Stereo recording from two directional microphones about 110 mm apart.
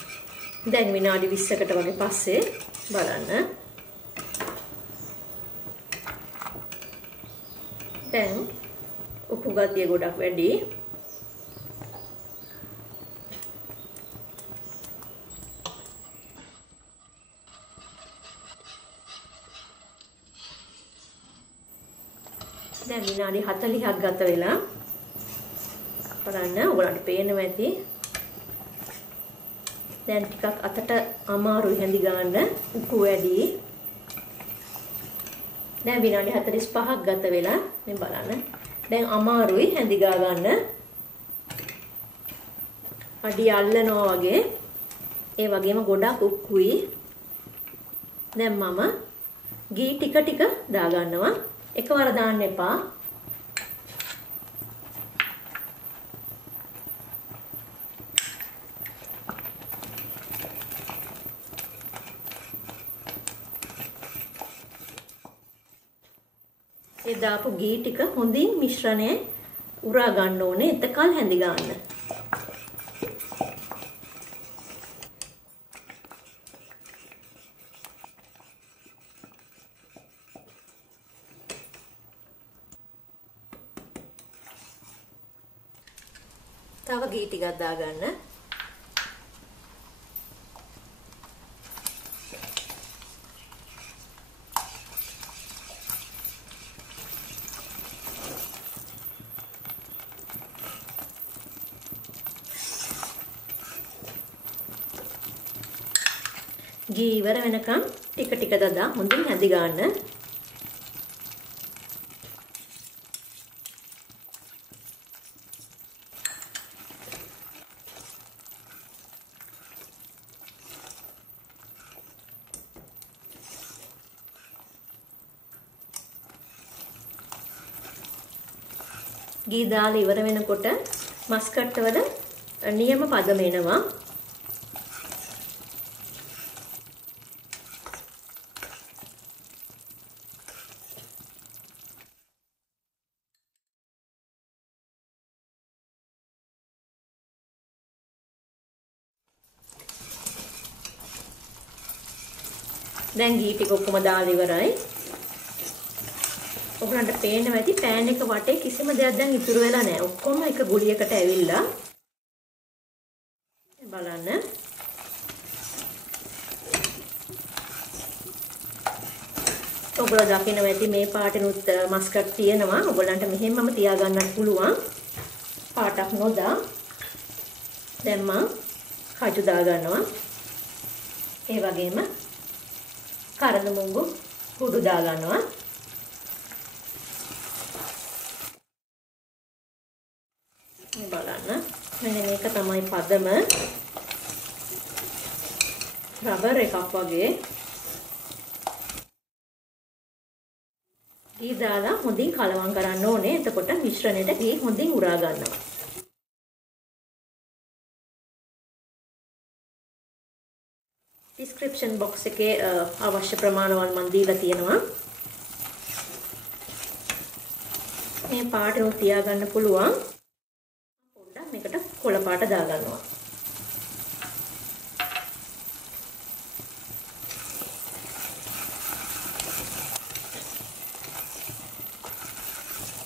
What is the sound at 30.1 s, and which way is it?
A woman's voice, 15° right (ahead or behind).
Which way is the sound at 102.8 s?
Centre (ahead or behind).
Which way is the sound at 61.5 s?
Centre (ahead or behind).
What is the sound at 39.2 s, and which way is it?
A woman's voice, 15° right (ahead or behind).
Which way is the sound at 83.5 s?
10° right (ahead or behind).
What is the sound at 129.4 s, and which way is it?
Speech, 15° right (ahead or behind).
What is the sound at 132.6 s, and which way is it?
Speech, 15° right (ahead or behind).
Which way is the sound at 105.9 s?
10° right (ahead or behind).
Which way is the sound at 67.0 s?
20° right (ahead or behind).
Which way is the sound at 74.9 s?
5° right (ahead or behind).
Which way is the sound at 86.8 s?
20° left (ahead or behind).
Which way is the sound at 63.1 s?
5° right (ahead or behind).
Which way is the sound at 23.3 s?
15° right (ahead or behind).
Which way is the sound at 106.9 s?
20° right (ahead or behind).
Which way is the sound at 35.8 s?
15° right (ahead or behind).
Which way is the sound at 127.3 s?
Centre (ahead or behind).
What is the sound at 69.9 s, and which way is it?
Speech, 15° right (ahead or behind).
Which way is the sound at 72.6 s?
Centre (ahead or behind).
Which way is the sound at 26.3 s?
15° right (ahead or behind).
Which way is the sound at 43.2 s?
15° right (ahead or behind).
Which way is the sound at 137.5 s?
Centre (ahead or behind).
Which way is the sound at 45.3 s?
20° right (ahead or behind).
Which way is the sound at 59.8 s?
5° right (ahead or behind).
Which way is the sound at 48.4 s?
20° right (ahead or behind).